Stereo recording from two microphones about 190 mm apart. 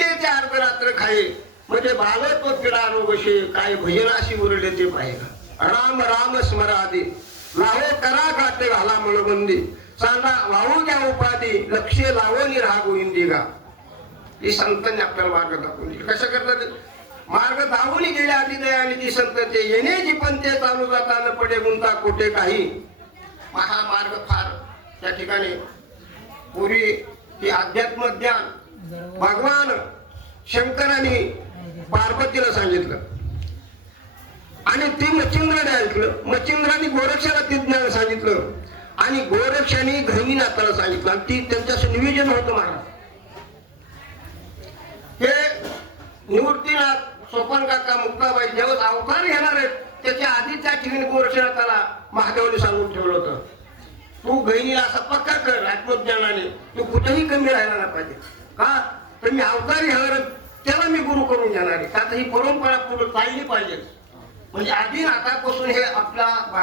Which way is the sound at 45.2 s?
60° right (ahead or behind).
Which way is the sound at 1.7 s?
60° right (ahead or behind).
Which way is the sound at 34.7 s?
60° right (ahead or behind).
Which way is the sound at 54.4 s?
60° right (ahead or behind).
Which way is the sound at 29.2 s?
60° right (ahead or behind).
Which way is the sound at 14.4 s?
60° right (ahead or behind).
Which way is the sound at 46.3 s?
60° right (ahead or behind).